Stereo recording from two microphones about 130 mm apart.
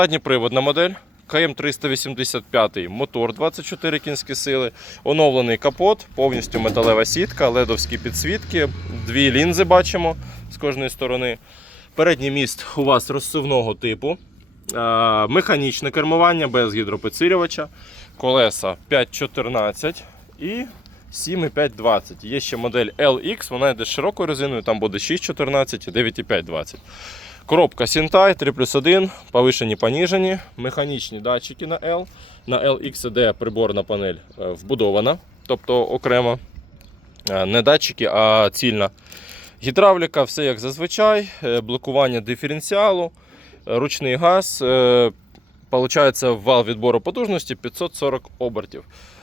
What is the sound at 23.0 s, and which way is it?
Speech, 10° right (ahead or behind).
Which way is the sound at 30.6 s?
25° left (ahead or behind).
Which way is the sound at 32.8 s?
40° left (ahead or behind).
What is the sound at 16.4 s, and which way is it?
Speech, 20° left (ahead or behind).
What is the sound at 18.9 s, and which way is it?
Speech, 10° left (ahead or behind).